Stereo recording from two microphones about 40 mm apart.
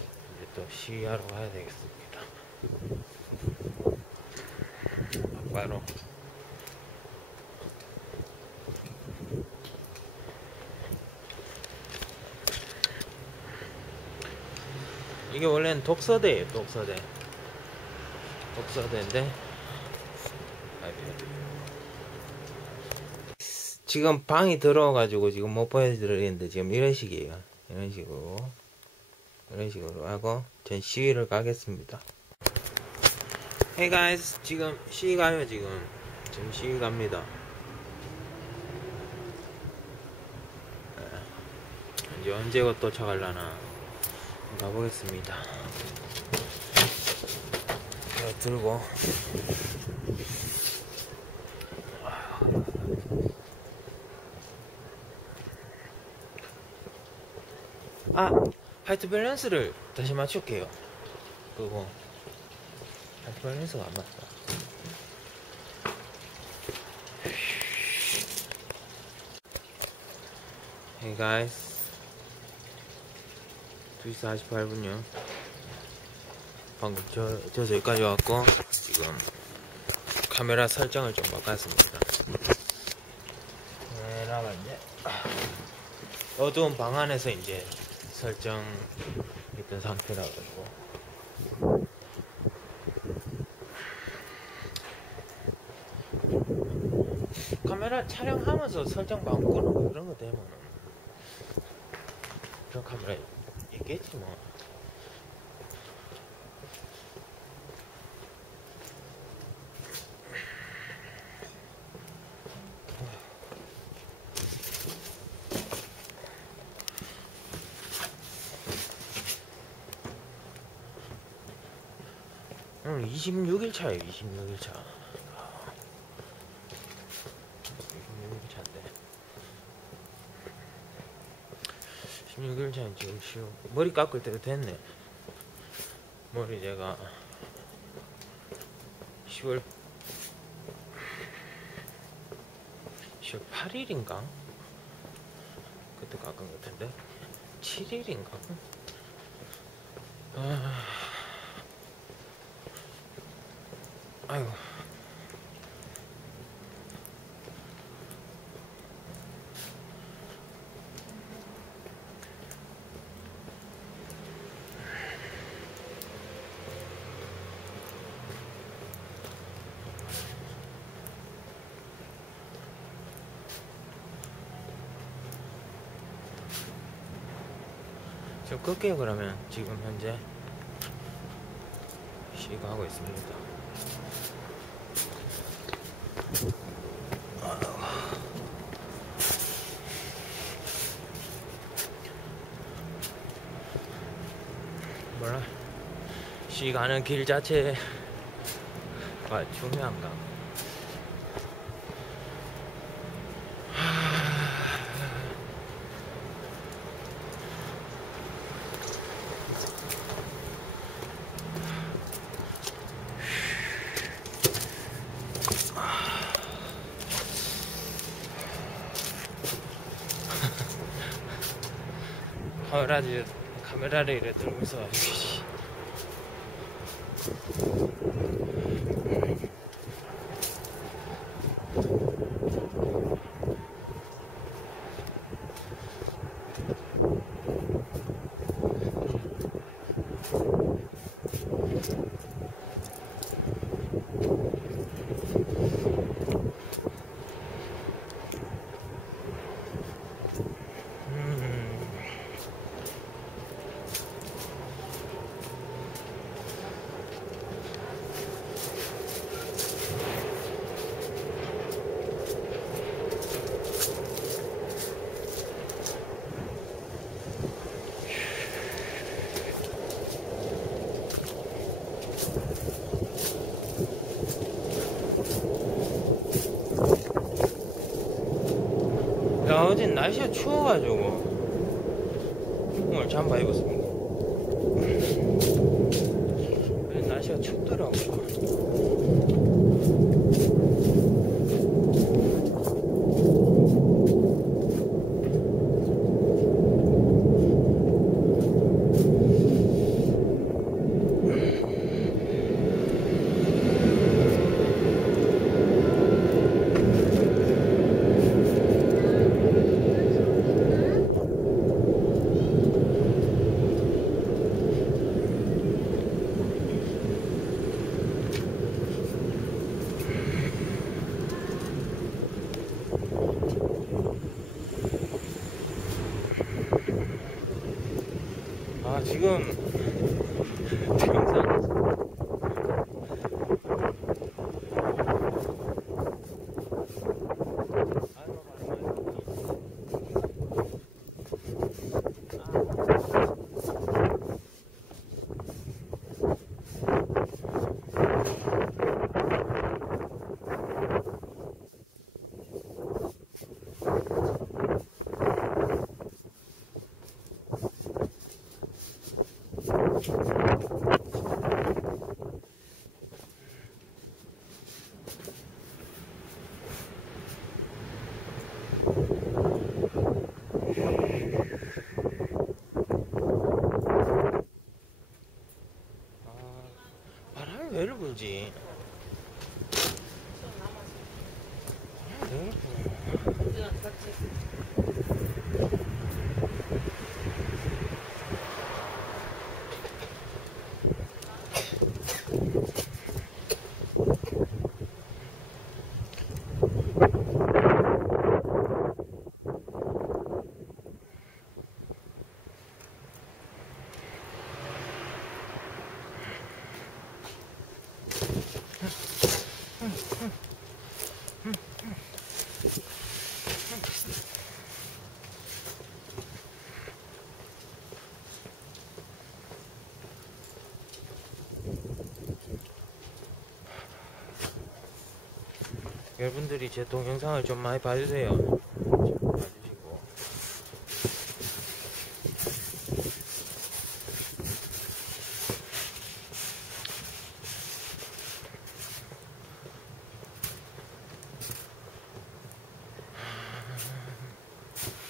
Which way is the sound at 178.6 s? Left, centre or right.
Centre.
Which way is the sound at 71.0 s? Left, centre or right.
Left.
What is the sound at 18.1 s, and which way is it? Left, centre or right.
Vehicle, centre.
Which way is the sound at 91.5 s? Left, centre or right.
Centre.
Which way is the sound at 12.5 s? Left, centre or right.
Left.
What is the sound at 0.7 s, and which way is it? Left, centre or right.
Speech, centre.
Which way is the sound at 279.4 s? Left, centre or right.
Centre.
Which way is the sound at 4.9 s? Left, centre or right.
Centre.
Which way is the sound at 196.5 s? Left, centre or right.
Centre.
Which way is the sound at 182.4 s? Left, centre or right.
Centre.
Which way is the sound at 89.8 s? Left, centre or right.
Left.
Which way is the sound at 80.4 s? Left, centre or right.
Centre.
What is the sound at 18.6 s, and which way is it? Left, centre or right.
Speech, centre.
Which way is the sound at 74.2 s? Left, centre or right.
Left.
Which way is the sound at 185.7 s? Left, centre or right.
Centre.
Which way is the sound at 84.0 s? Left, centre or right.
Left.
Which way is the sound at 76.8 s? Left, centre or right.
Left.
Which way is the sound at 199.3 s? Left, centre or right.
Centre.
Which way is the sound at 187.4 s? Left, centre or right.
Centre.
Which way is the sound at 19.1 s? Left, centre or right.
Centre.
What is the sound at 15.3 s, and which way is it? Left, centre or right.
Speech, centre.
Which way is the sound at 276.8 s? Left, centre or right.
Centre.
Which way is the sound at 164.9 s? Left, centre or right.
Centre.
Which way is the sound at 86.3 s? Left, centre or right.
Centre.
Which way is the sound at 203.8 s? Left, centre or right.
Centre.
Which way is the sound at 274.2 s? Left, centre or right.
Centre.